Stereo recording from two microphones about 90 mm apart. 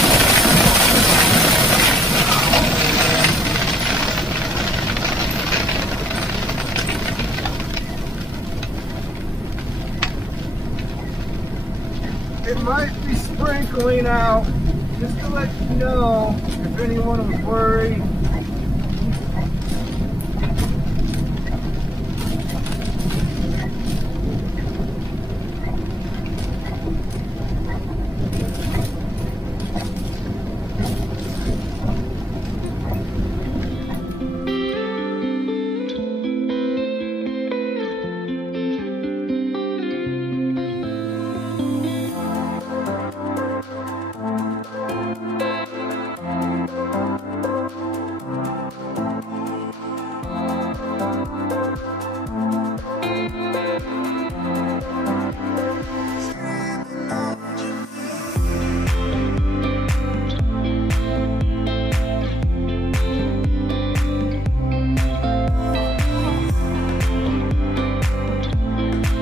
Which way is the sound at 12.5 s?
10° right (ahead or behind).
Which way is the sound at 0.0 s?
Centre (ahead or behind).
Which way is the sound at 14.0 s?
5° right (ahead or behind).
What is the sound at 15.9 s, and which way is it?
Speech, centre (ahead or behind).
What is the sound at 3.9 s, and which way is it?
Vehicle, centre (ahead or behind).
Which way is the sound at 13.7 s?
15° right (ahead or behind).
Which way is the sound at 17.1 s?
15° right (ahead or behind).